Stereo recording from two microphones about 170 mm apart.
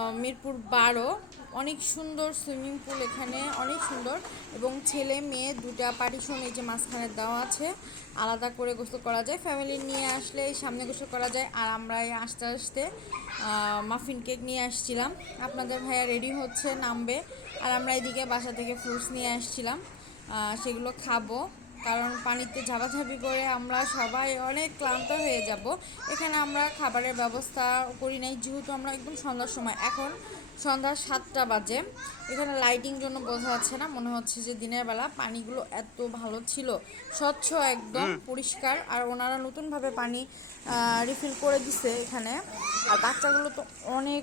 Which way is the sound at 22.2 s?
30° left (ahead or behind).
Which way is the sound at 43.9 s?
15° left (ahead or behind).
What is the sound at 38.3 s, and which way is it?
A child's voice, 25° left (ahead or behind).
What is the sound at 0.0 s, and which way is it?
A woman's voice, 30° left (ahead or behind).